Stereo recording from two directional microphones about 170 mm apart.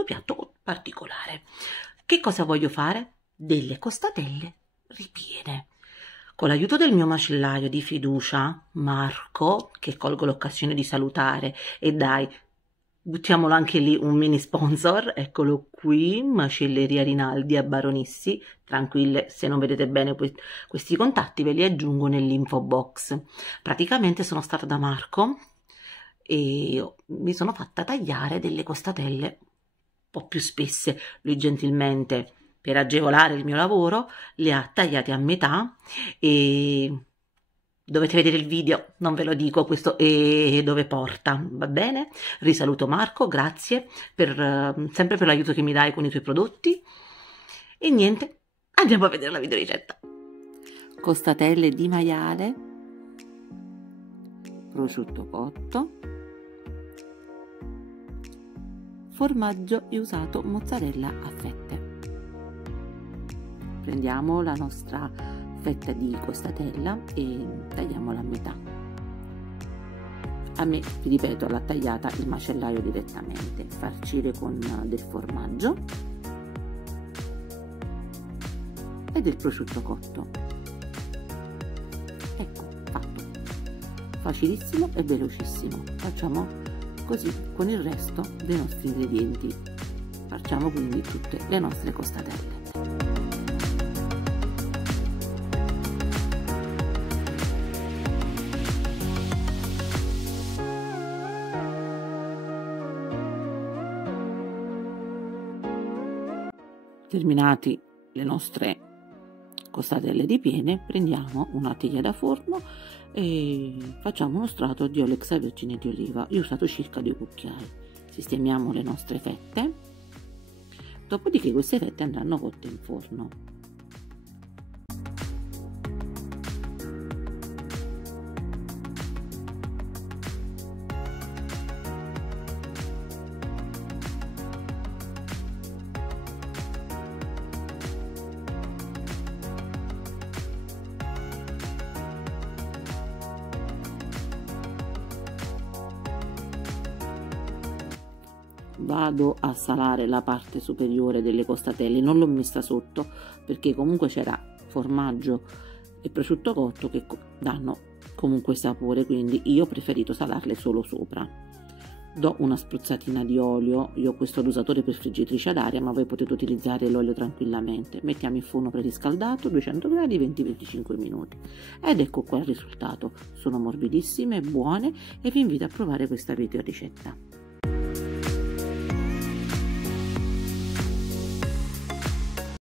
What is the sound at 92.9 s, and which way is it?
Music, centre (ahead or behind).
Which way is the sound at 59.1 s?
30° right (ahead or behind).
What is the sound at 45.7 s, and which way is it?
A woman's voice, 10° left (ahead or behind).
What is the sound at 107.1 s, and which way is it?
Speech, 45° right (ahead or behind).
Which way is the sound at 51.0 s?
40° right (ahead or behind).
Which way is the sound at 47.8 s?
15° left (ahead or behind).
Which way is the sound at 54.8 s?
25° right (ahead or behind).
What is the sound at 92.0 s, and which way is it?
Speech, centre (ahead or behind).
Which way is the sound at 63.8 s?
25° right (ahead or behind).